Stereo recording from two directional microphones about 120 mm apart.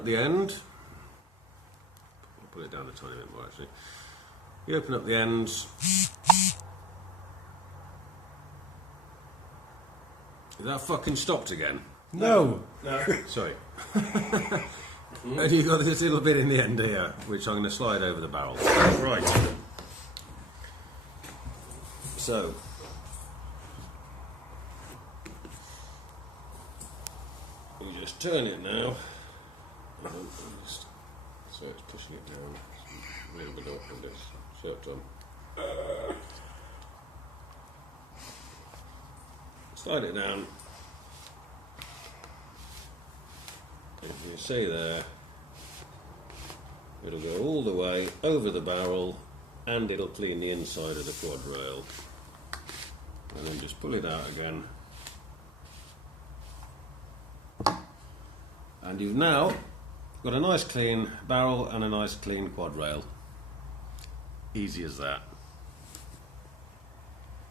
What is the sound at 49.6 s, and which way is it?
Speech, 65° right (ahead or behind).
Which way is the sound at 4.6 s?
50° right (ahead or behind).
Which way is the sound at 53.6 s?
45° right (ahead or behind).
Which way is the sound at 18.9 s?
25° right (ahead or behind).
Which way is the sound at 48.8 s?
50° right (ahead or behind).